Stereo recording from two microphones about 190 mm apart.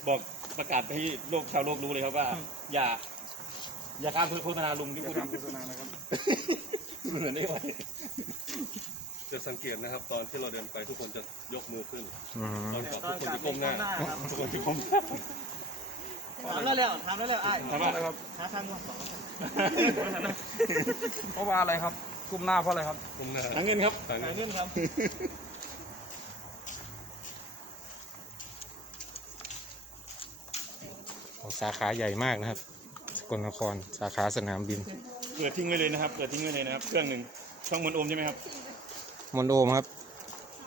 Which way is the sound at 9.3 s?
55° left (ahead or behind).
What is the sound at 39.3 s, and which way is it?
Speech, 15° right (ahead or behind).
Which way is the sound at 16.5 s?
25° right (ahead or behind).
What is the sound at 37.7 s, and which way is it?
Speech, 45° right (ahead or behind).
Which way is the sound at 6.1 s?
25° right (ahead or behind).